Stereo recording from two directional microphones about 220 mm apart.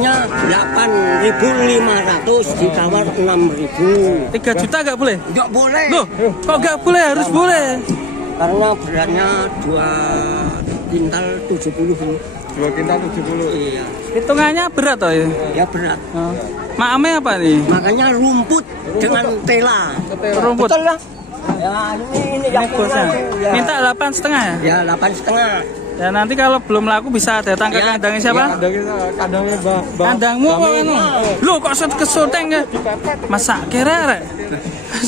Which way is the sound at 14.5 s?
10° right (ahead or behind).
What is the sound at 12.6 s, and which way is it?
Speech, 45° left (ahead or behind).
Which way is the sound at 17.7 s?
55° right (ahead or behind).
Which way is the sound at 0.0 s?
40° right (ahead or behind).